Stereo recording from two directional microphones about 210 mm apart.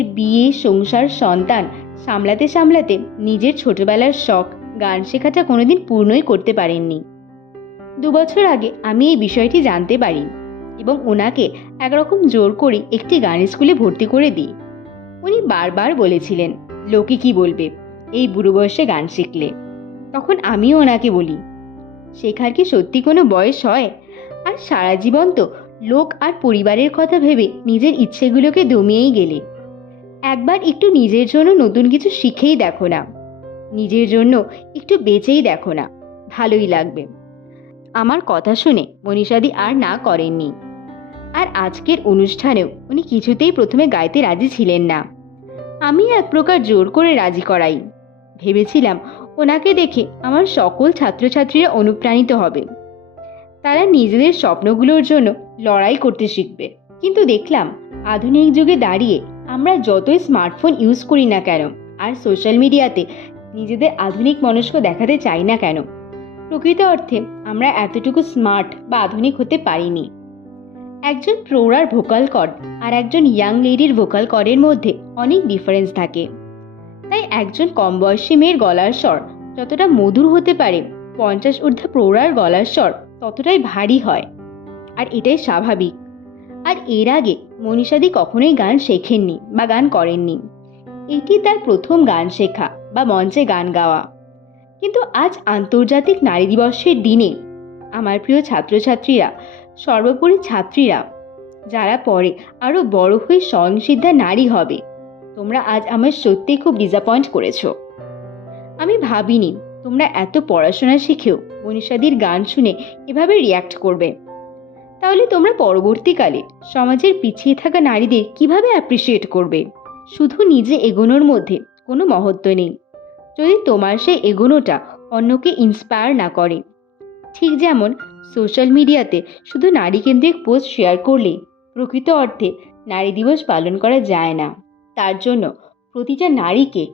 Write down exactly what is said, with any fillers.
বিয়ে, সংসার, সন্তান সামলাতে সামলাতে নিজের ছোটবেলার শখ গান শেখাটা কোনোদিন পূর্ণই করতে পারেননি। দু বছর আগে আমি এই বিষয়টি জানতে পারি এবং ওনাকে একরকম জোর করে একটি গান স্কুলে ভর্তি করে দিই। উনি বারবার বলেছিলেন, লোকে কি বলবে এই বুড়ো বয়সে গান শিখলে। তখন আমিও ওনাকে বলি, শেখার কি সত্যি কোনো বয়স হয়? আর সারা জীবন তো লোক আর পরিবারের কথা ভেবে নিজের ইচ্ছেগুলোকে দমিয়েই গেলে। একবার একটু নিজের জন্য নতুন কিছু শিখেই দেখো না, নিজের জন্য একটু বেঁচেই দেখো না, ভালোই লাগবে। আমার কথা শুনে মনীষাদি আর না করেননি। আর আজকের অনুষ্ঠানেও উনি কিছুতেই প্রথমে গাইতে রাজি ছিলেন না। আমি এক প্রকার জোর করে রাজি করাই। ভেবেছিলাম ওনাকে দেখে আমার সকল ছাত্রছাত্রীরা অনুপ্রাণিত হবে, তারা নিজেদের স্বপ্নগুলোর জন্য লড়াই করতে শিখবে। কিন্তু দেখলাম আধুনিক যুগে দাঁড়িয়ে আমরা যতই স্মার্টফোন ইউজ করি না কেন আর সোশ্যাল মিডিয়াতে নিজেদের আধুনিক মনস্ক দেখাতে চাই না কেন, প্রকৃত অর্থে আমরা এতটুকু স্মার্ট বা আধুনিক হতে পারিনি। একজন প্রৌঢ়ার ভোকাল কর্ড আর একজন ইয়াং লেডির ভোকাল কর্ডের মধ্যে অনেক ডিফারেন্স থাকে। তাই একজন কম বয়সী মেয়ের গলার স্বর যতটা মধুর হতে পারে, পঞ্চাশ ঊর্ধ্ব প্রৌঢ়ার গলার স্বর ততটাই ভারী হয়। আর এটাই স্বাভাবিক। আর এর আগে মনীষাদি কখনোই গান শেখেননি বা গান করেননি। এটি তার প্রথম গান শেখা বা মঞ্চে গান গাওয়া। কিন্তু আজ আন্তর্জাতিক নারী দিবসের দিনে আমার প্রিয় ছাত্রছাত্রীরা, সর্বোপরি ছাত্রীরা যারা পরে আরও বড় হয়ে স্বয়ংসিদ্ধা নারী হবে, তোমরা আজ আমার সত্যি খুব ডিসঅ্যাপয়েন্ট করেছো। আমি ভাবিনি তোমরা এত পড়াশোনা শিখেও মনীষাদির গান শুনে এভাবে রিয়্যাক্ট করবে। তাহলে তোমরা পরবর্তীকালে সমাজের পিছিয়ে থাকা নারীদের কিভাবে অ্যাপ্রিসিয়েট করবে? শুধু নিজে এগোনোর মধ্যে কোনো মহত্ব নেই যদি তোমার সেই এগোনোটা অন্যকে ইন্সপায়ার না করে। ঠিক যেমন সোশ্যাল মিডিয়াতে শুধু নারী কেন্দ্রিক পোস্ট শেয়ার করলে প্রকৃত অর্থে নারী দিবস পালন করা যায় না। তার জন্য প্রতিটা নারীকে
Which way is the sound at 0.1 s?
35° left (ahead or behind).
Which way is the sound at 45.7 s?
50° left (ahead or behind).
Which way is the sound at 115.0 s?
40° left (ahead or behind).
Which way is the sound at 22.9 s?
45° left (ahead or behind).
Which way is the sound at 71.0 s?
40° left (ahead or behind).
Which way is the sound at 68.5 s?
30° left (ahead or behind).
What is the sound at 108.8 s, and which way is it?
A woman's voice, 40° left (ahead or behind).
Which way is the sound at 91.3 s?
35° left (ahead or behind).